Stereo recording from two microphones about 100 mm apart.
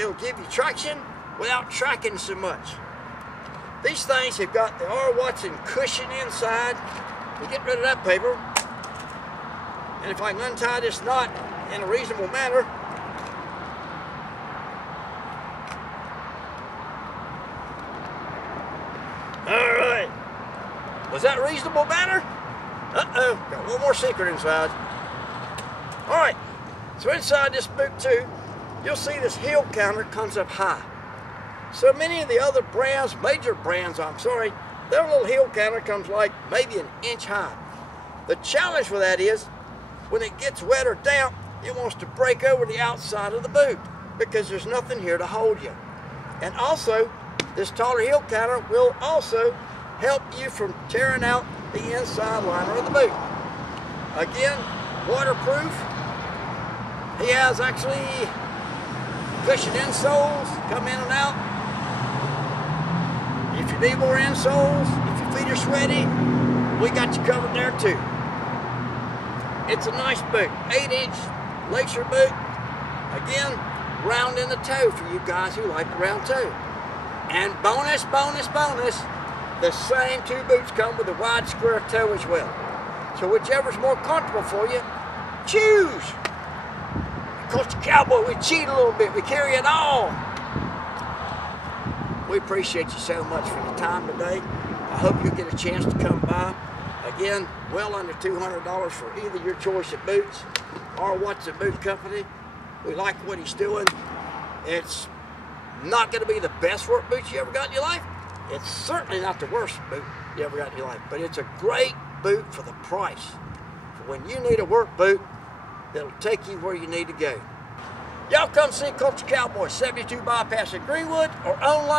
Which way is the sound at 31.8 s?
5° right (ahead or behind).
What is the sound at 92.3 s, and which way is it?
Speech, centre (ahead or behind).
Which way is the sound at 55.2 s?
20° left (ahead or behind).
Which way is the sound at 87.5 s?
5° right (ahead or behind).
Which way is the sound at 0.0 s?
5° right (ahead or behind).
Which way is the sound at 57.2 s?
5° right (ahead or behind).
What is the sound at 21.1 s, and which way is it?
Speech, 5° right (ahead or behind).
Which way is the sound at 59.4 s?
5° right (ahead or behind).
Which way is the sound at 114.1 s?
5° right (ahead or behind).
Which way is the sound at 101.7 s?
5° right (ahead or behind).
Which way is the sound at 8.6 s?
25° right (ahead or behind).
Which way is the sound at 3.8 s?
5° right (ahead or behind).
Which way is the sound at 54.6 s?
20° left (ahead or behind).